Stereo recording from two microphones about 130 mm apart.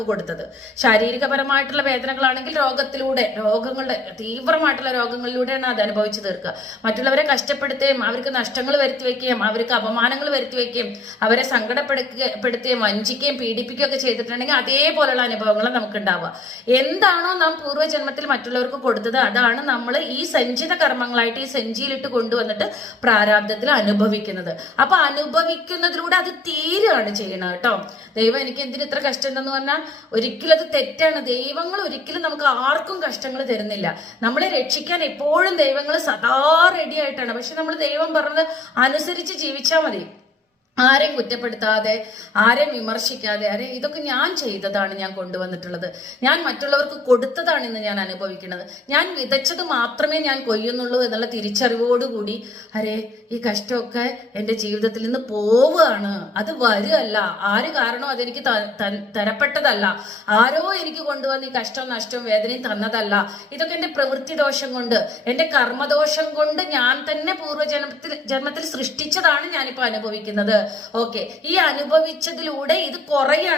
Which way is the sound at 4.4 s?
20° right (ahead or behind).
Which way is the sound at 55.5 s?
25° right (ahead or behind).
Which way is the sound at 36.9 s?
20° right (ahead or behind).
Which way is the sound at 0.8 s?
15° right (ahead or behind).